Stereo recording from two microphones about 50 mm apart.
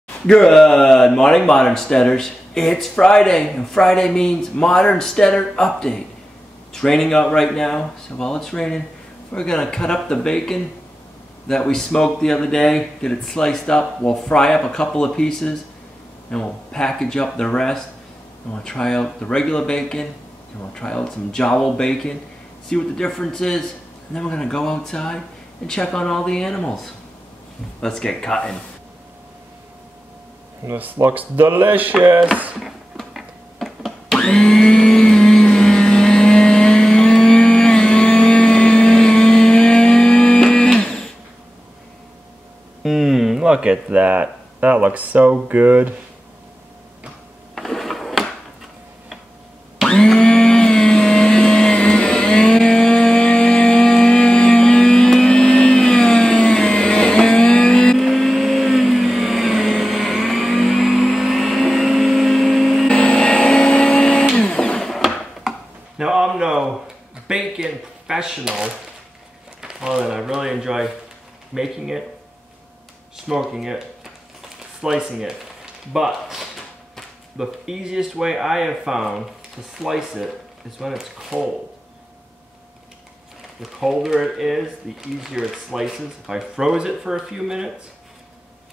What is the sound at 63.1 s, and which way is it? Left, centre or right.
Printer, left.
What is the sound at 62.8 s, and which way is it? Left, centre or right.
Vehicle, left.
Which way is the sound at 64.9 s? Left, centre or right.
Centre.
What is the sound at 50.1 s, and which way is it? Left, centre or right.
Blender, centre.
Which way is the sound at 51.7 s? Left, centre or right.
Centre.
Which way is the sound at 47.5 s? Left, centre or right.
Centre.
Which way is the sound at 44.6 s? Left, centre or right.
Right.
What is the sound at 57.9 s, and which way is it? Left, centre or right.
Vehicle, centre.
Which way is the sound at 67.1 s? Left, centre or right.
Centre.